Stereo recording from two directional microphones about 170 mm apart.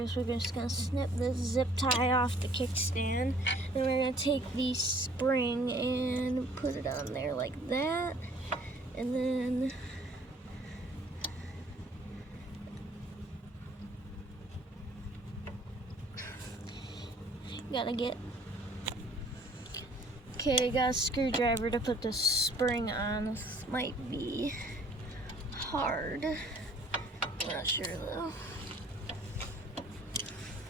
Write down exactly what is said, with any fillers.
So we're just going to snip this zip tie off the kickstand. Then we're going to take the spring and put it on there like that. And then gotta get okay, got a screwdriver to put the spring on. This might be hard. I'm not sure though.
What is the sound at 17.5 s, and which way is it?
Speech, 25° left (ahead or behind).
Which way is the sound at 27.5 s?
15° left (ahead or behind).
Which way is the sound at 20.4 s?
25° left (ahead or behind).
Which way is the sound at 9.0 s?
5° left (ahead or behind).